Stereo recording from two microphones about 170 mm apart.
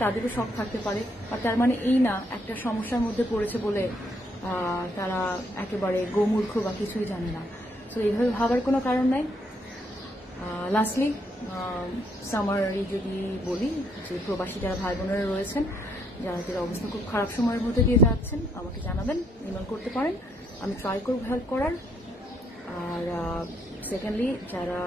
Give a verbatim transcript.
তাদেরও শখ থাকতে পারে, আর তার মানে এই না একটা সমস্যার মধ্যে পড়েছে বলে তারা একেবারে গোমূর্খ বা কিছুই জানে না। সো এইভাবে ভাবার কোনো কারণ নাই। লাস্টলি সামারি যদি বলি যে প্রবাসী যারা ভাই বোনেরা রয়েছেন, যাদের অবস্থা খুব খারাপ সময়ের মধ্যে দিয়ে যাচ্ছেন, আমাকে জানাবেন, ইমেল করতে পারেন, আমি ট্রাই করব হেল্প করার। আর সেকেন্ডলি যারা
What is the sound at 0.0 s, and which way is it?
A woman's voice, 15° left (ahead or behind).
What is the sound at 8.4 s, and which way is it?
A woman's voice, 10° left (ahead or behind).